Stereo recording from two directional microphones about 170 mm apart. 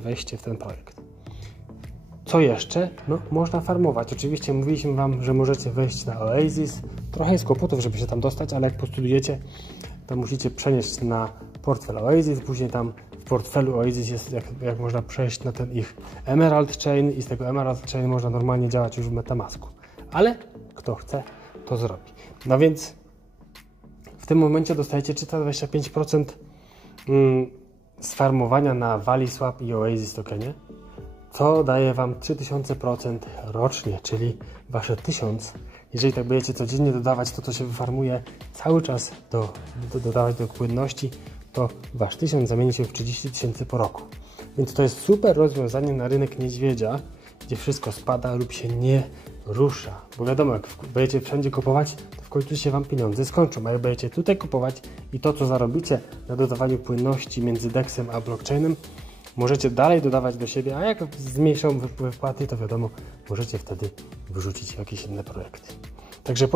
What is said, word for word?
wejście w ten projekt. Co jeszcze? No, można farmować. Oczywiście mówiliśmy Wam, że możecie wejść na Oasis. Trochę jest kłopotów, żeby się tam dostać, ale jak postudujecie, to musicie przenieść na portfel Oasis. Później tam w portfelu Oasis jest, jak, jak można przejść na ten ich Emerald Chain i z tego Emerald Chain można normalnie działać już w MetaMasku. Ale kto chce, to zrobi. No więc w tym momencie dostajecie trzysta dwadzieścia pięć procent z farmowania na ValiSwap i Oasis tokenie, co daje Wam trzy tysiące procent rocznie, czyli Wasze tysiąc. Jeżeli tak będziecie codziennie dodawać to, co się wyfarmuje, cały czas do, do, dodawać do płynności, to Wasz tysiąc zamieni się w trzydzieści tysięcy po roku. Więc to jest super rozwiązanie na rynek niedźwiedzia, gdzie wszystko spada lub się nie rusza. Bo wiadomo, jak będziecie wszędzie kupować, to w końcu się Wam pieniądze skończą. A jak będziecie tutaj kupować i to, co zarobicie na dodawaniu płynności między dexem a blockchainem, możecie dalej dodawać do siebie, a jak zmniejszą wypłaty, to wiadomo, możecie wtedy wyrzucić jakieś inne projekty. Także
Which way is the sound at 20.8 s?
15° left (ahead or behind).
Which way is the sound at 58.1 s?
Centre (ahead or behind).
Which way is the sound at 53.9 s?
Centre (ahead or behind).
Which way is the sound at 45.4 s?
Centre (ahead or behind).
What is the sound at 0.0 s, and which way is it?
Speech, 5° right (ahead or behind).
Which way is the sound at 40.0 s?
15° left (ahead or behind).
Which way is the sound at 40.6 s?
Centre (ahead or behind).